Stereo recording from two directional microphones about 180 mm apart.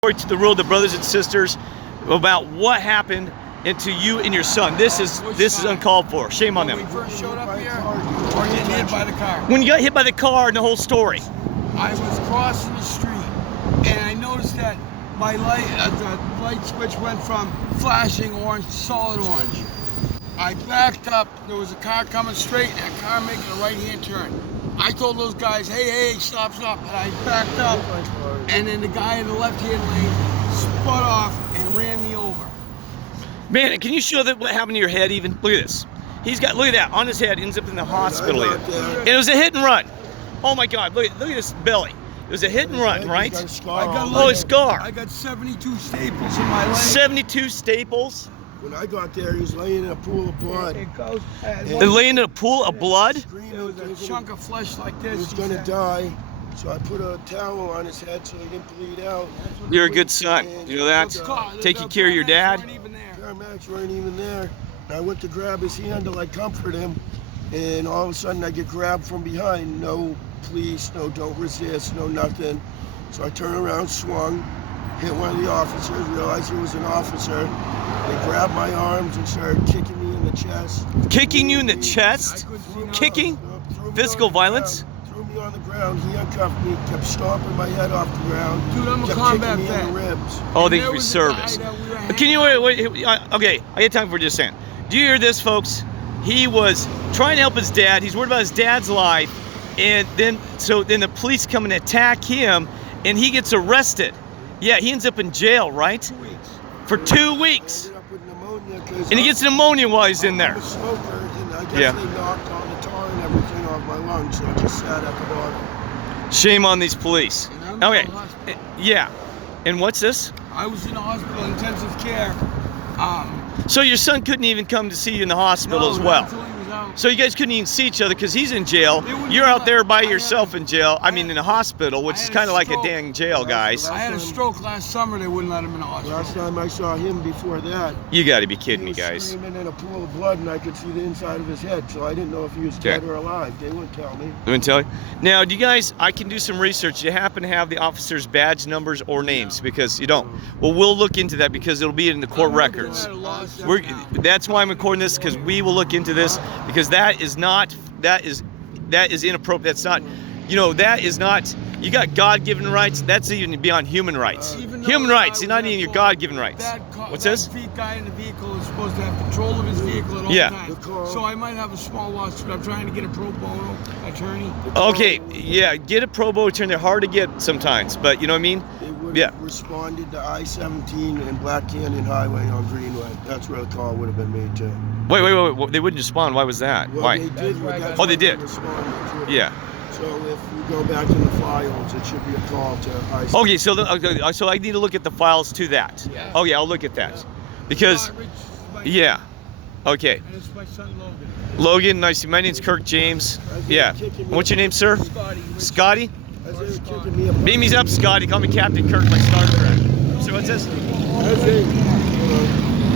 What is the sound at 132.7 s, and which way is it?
Speech, 40° right (ahead or behind).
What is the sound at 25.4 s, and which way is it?
Speech, 75° right (ahead or behind).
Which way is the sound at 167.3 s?
25° right (ahead or behind).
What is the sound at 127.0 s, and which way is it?
Speech, 40° right (ahead or behind).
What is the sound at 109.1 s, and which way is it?
Speech, 30° right (ahead or behind).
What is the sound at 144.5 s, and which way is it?
Speech, 25° right (ahead or behind).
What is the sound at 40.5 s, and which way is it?
Speech, 25° right (ahead or behind).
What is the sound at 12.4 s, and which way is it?
Speech, 15° right (ahead or behind).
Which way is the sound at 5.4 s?
30° right (ahead or behind).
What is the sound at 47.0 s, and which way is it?
A man's voice, 30° right (ahead or behind).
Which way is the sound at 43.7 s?
90° right.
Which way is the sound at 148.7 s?
90° right.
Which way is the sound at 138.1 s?
35° right (ahead or behind).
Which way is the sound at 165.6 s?
55° right (ahead or behind).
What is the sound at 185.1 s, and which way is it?
Speech, 35° right (ahead or behind).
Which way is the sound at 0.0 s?
40° right (ahead or behind).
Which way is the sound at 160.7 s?
55° right (ahead or behind).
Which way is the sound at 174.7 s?
45° right (ahead or behind).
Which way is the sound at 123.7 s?
40° right (ahead or behind).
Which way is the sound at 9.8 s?
30° right (ahead or behind).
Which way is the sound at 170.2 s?
40° right (ahead or behind).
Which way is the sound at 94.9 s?
25° right (ahead or behind).